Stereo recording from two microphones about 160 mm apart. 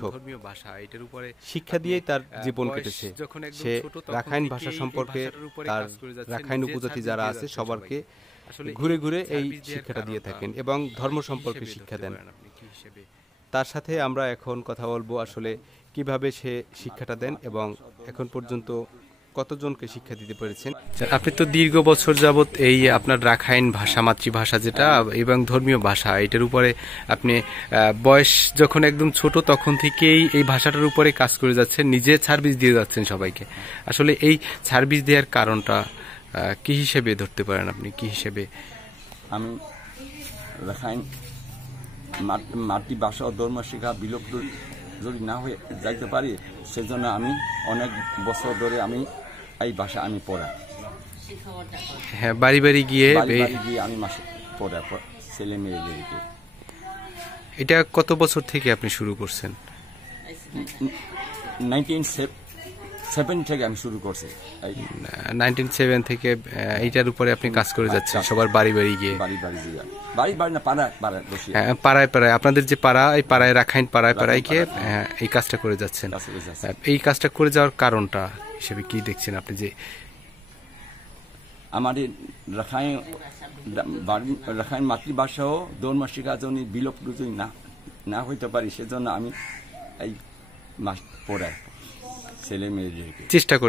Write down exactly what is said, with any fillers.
ধর্মীয় ভাষা, এটার উপরে শিক্ষা দিয়েই তার জীবন কেটেছে। সে রাখাইন ভাষা সম্পর্কে তার রাখাইন উপজাতি যারা আছে সবারকে ঘুরে ঘুরে এই শিক্ষাটা দিয়ে থাকেন এবং ধর্ম সম্পর্কে শিক্ষা দেন। তার সাথে আমরা এখন কথা বলবো আসলে কিভাবে সে শিক্ষাটা দেন এবং এখন পর্যন্ত কতজনকে শিক্ষা দিতে পেরেছেন। আপনি তো দীর্ঘ বছর যাবত এই আপনার রাখাইন ভাষা, মাতৃভাষা যেটা এবং ধর্মীয় ভাষা, এটার উপরে আপনি বয়স যখন একদম ছোট তখন থেকেই এই ভাষাটার উপরে কাজ করে যাচ্ছেন, নিজে সার্ভিস দিয়ে যাচ্ছেন সবাইকে। আসলে এই সার্ভিস দেওয়ার কারণটা কি হিসেবে ধরতে পারেন আপনি? কি হিসেবে? আমি রাখাইন মাতৃভাষা ও ধর্ম শিক্ষা বিলুপ্ত যদি না হয়ে যাইতে পারি, সেজন্য আমি অনেক বছর ধরে আমি এই ভাষা আমি পড়াই। হ্যাঁ, বাড়ি বাড়ি গিয়ে গিয়ে আমি মাসে পড়াই ছেলে মেয়েদেরকে। এটা কত বছর থেকে আপনি শুরু করছেন? নাইনটিন সেভেন থেকে আমি শুরু করছি। নাইনটিন সেভেন থেকে এইটার উপরে আপনি কাজ করে যাচ্ছেন সবার বাড়ি বাড়ি গিয়ে? বাড়ি বাড়ি গিয়ে বাড়ি বাড়ি না পাড়ায় পাড়ায় পাড়ায় পাড়ায় আপনাদের যে পাড়া, এই পাড়ায় রাখাইন পাড়ায় পাড়ায় গিয়ে এই কাজটা করে যাচ্ছেন। এই কাজটা করে যাওয়ার কারণটা হিসেবে কি দেখছেন আপনি? যে আমাদের রাখাইন রাখাইন মাতৃভাষা ও ধর্ম শিক্ষা জন্য বিলুপ্ত যদি না না হইতে পারি, সেজন্য আমি এই মাস পড়াই ছেলে মেয়েদেরকে চেষ্টা করি।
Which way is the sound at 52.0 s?
Centre (ahead or behind).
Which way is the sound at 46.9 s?
35° right (ahead or behind).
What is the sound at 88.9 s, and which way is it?
Speech, 5° right (ahead or behind).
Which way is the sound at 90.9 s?
10° right (ahead or behind).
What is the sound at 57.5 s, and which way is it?
Speech, centre (ahead or behind).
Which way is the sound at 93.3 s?
10° right (ahead or behind).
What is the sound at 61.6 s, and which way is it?
Speech, 40° right (ahead or behind).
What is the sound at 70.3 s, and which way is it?
Speech, 35° right (ahead or behind).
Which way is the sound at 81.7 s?
35° right (ahead or behind).